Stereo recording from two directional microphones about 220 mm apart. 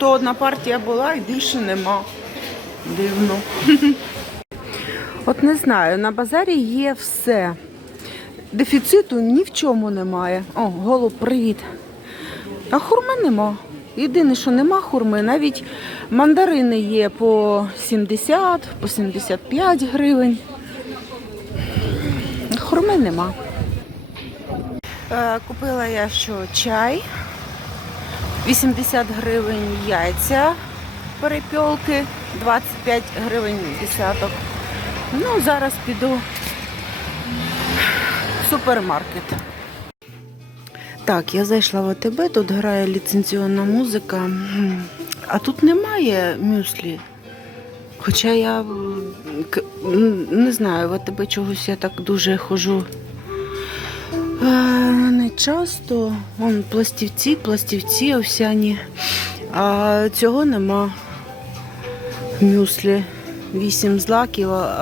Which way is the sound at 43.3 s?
5° right (ahead or behind).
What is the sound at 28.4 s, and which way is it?
Speech, centre (ahead or behind).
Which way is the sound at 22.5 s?
Centre (ahead or behind).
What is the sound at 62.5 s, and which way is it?
Speech, 10° right (ahead or behind).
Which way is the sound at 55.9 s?
25° right (ahead or behind).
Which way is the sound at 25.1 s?
Centre (ahead or behind).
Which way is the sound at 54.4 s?
5° right (ahead or behind).